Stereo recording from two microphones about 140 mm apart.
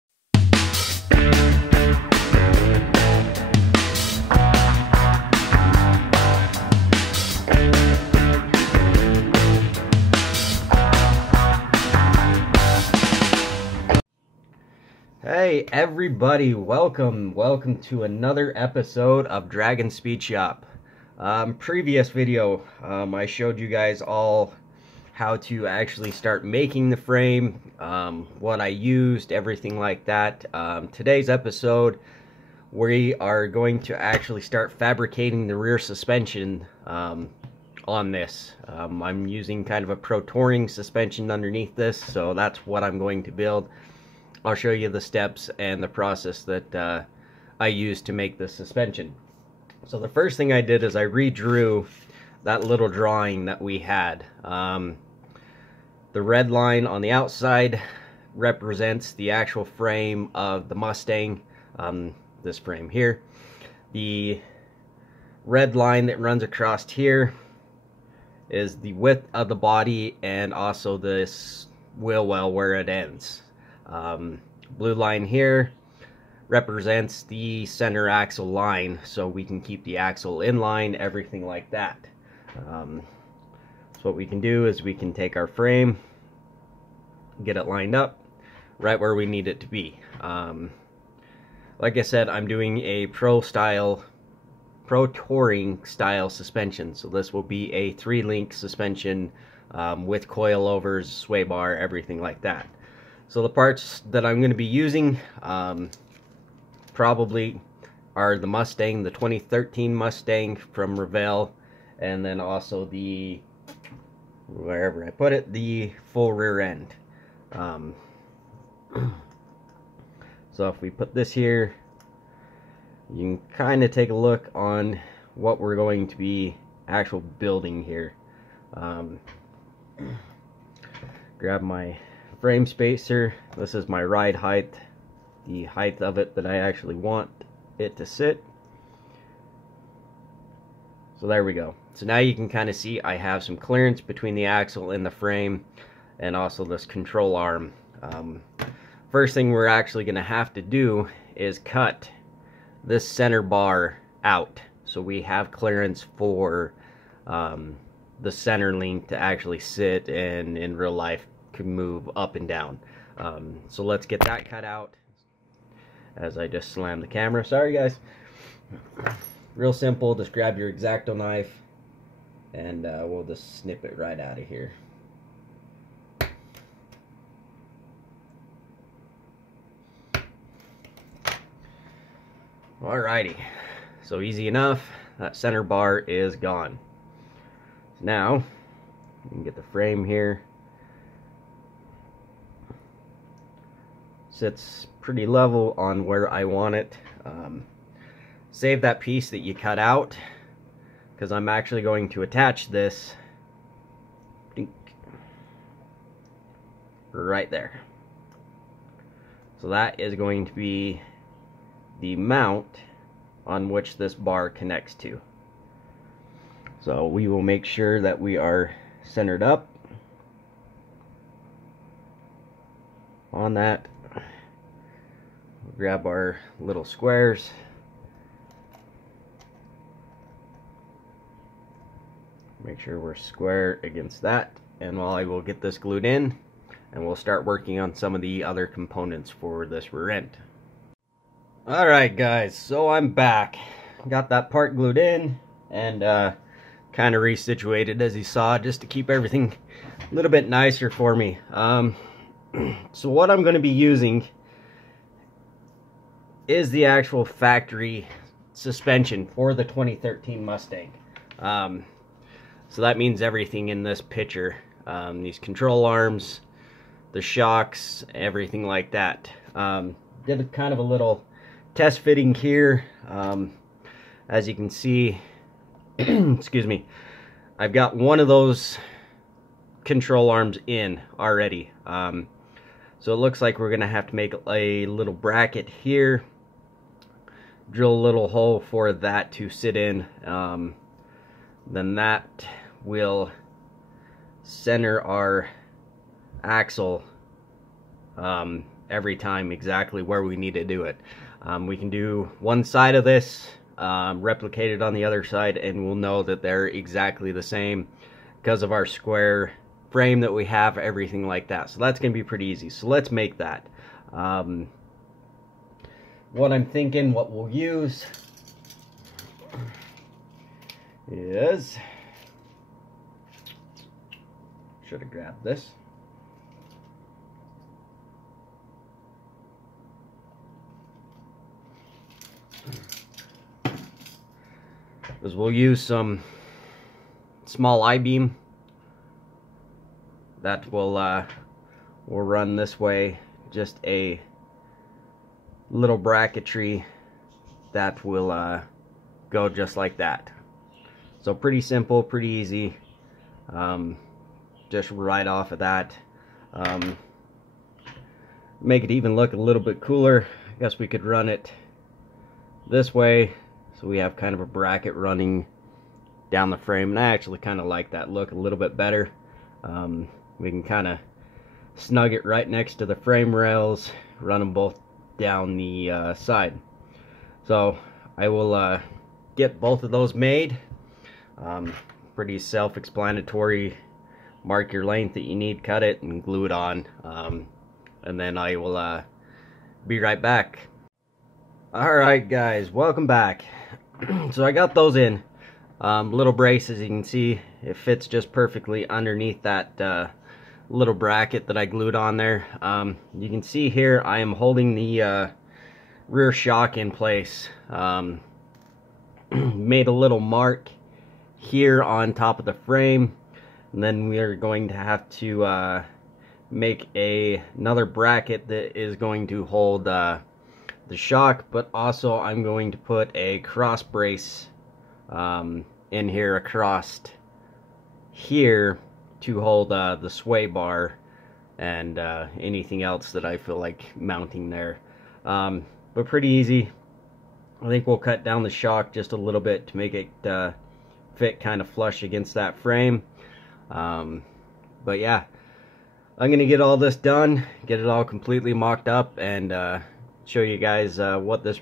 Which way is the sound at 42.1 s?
15° left (ahead or behind).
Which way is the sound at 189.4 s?
20° left (ahead or behind).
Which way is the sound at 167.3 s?
20° left (ahead or behind).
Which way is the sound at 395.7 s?
5° left (ahead or behind).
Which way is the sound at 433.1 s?
5° left (ahead or behind).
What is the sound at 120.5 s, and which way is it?
Speech, 20° left (ahead or behind).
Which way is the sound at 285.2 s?
5° left (ahead or behind).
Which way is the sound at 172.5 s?
50° right (ahead or behind).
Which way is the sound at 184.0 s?
Centre (ahead or behind).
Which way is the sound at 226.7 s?
20° left (ahead or behind).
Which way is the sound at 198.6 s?
5° left (ahead or behind).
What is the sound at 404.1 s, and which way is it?
Speech, 15° left (ahead or behind).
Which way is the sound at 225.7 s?
5° left (ahead or behind).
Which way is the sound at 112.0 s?
10° left (ahead or behind).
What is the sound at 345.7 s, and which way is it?
Speech, 20° left (ahead or behind).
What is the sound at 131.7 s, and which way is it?
Speech, 25° left (ahead or behind).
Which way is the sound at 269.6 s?
20° left (ahead or behind).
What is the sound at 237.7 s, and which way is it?
Speech, 10° left (ahead or behind).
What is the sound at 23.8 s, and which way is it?
Speech, centre (ahead or behind).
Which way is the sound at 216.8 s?
50° left (ahead or behind).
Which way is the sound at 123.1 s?
25° left (ahead or behind).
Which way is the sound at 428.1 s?
25° left (ahead or behind).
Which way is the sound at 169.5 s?
35° right (ahead or behind).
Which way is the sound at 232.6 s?
20° left (ahead or behind).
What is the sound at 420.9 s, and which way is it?
Speech, 25° left (ahead or behind).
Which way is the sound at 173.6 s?
60° right (ahead or behind).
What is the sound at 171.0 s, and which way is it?
Speech, 70° right (ahead or behind).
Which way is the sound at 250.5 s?
5° left (ahead or behind).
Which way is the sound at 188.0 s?
15° left (ahead or behind).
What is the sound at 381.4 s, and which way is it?
Speech, 10° right (ahead or behind).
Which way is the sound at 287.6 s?
10° left (ahead or behind).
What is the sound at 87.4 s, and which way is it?
Speech, 10° left (ahead or behind).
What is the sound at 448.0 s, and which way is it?
Speech, 5° left (ahead or behind).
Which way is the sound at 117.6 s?
15° left (ahead or behind).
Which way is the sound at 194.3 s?
20° left (ahead or behind).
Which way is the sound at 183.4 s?
15° left (ahead or behind).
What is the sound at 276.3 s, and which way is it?
Speech, 10° left (ahead or behind).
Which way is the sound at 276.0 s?
30° left (ahead or behind).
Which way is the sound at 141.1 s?
25° left (ahead or behind).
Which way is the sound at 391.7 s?
15° left (ahead or behind).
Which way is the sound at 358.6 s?
45° left (ahead or behind).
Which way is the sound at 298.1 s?
5° left (ahead or behind).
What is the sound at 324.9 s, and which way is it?
Speech, 15° left (ahead or behind).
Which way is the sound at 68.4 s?
Centre (ahead or behind).